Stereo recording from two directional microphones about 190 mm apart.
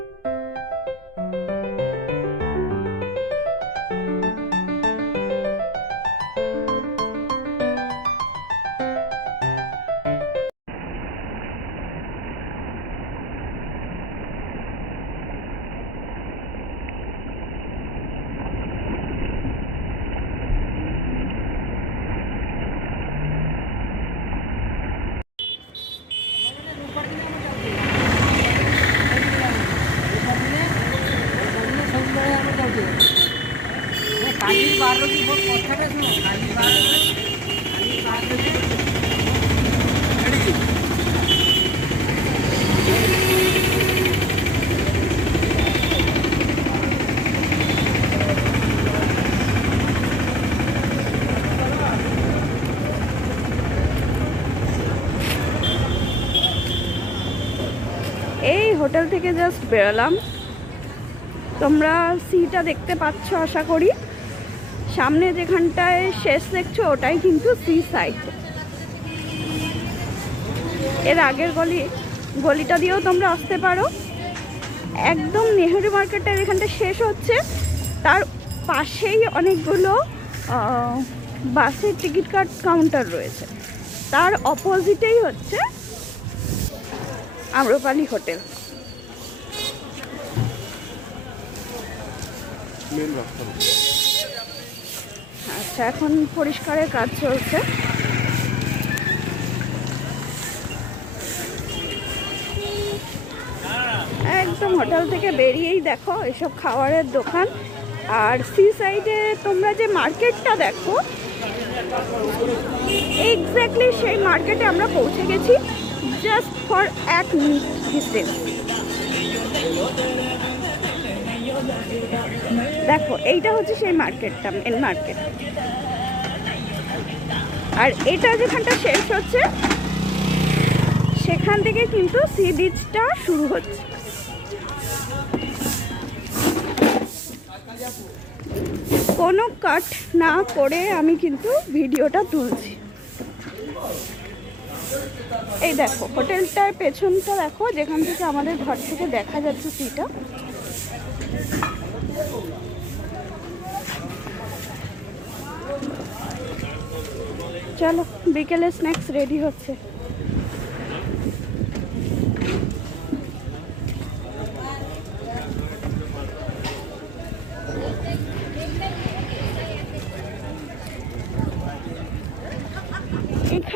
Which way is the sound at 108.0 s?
10° left (ahead or behind).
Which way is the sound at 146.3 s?
Centre (ahead or behind).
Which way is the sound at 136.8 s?
35° left (ahead or behind).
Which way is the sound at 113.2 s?
10° left (ahead or behind).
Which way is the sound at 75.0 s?
5° left (ahead or behind).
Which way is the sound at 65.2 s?
5° left (ahead or behind).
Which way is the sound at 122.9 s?
10° left (ahead or behind).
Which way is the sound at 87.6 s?
5° left (ahead or behind).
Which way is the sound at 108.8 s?
5° left (ahead or behind).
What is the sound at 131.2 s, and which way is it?
Speech, 5° left (ahead or behind).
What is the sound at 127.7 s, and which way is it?
Speech, 5° left (ahead or behind).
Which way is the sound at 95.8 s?
10° left (ahead or behind).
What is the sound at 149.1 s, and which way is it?
Speech, centre (ahead or behind).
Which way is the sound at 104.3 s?
20° left (ahead or behind).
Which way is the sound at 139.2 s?
5° left (ahead or behind).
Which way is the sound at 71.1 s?
5° left (ahead or behind).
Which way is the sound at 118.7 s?
30° left (ahead or behind).